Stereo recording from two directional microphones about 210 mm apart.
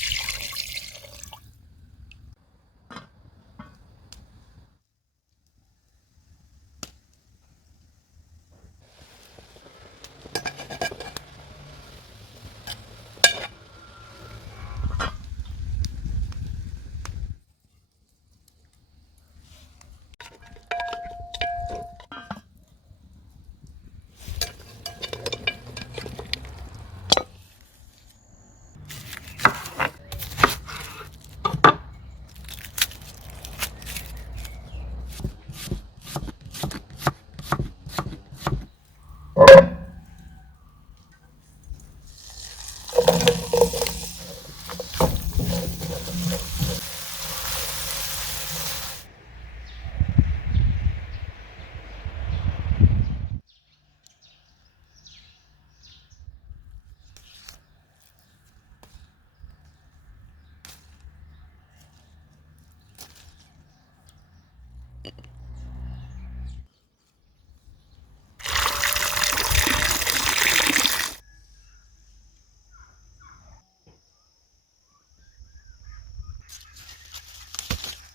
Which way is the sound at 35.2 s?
Centre (ahead or behind).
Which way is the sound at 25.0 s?
Centre (ahead or behind).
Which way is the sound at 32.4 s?
Centre (ahead or behind).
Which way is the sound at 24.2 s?
35° left (ahead or behind).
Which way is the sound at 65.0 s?
Centre (ahead or behind).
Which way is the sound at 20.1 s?
Centre (ahead or behind).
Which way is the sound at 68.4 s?
Centre (ahead or behind).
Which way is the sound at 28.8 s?
Centre (ahead or behind).